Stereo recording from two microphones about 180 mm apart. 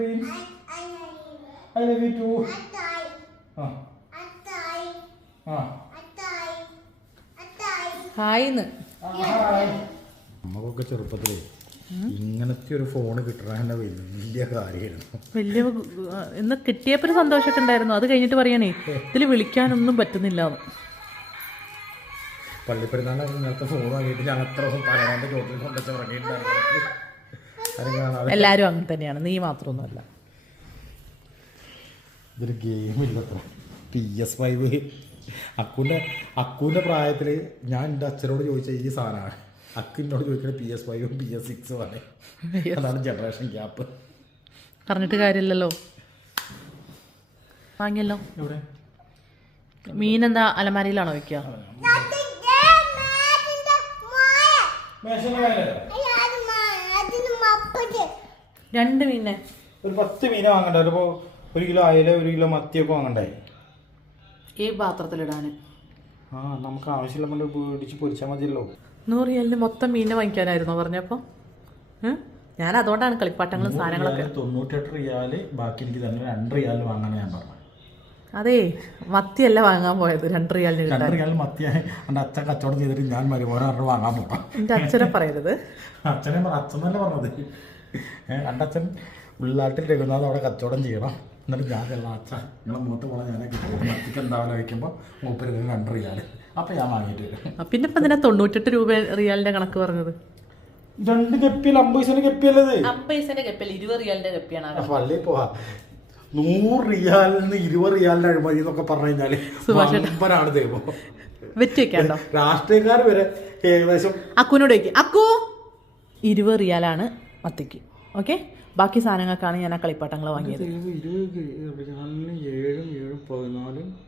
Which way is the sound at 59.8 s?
50° left (ahead or behind).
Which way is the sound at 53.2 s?
25° left (ahead or behind).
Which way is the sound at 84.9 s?
15° right (ahead or behind).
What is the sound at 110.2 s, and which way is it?
A woman's voice, 15° left (ahead or behind).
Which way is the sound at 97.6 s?
Centre (ahead or behind).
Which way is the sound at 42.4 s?
5° left (ahead or behind).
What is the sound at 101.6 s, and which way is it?
Speech, 35° left (ahead or behind).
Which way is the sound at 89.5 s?
10° left (ahead or behind).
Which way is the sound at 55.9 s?
30° left (ahead or behind).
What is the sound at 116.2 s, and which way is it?
A woman's voice, 10° left (ahead or behind).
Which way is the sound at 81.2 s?
15° left (ahead or behind).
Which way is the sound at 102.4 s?
15° left (ahead or behind).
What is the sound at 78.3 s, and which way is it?
A woman's voice, 15° right (ahead or behind).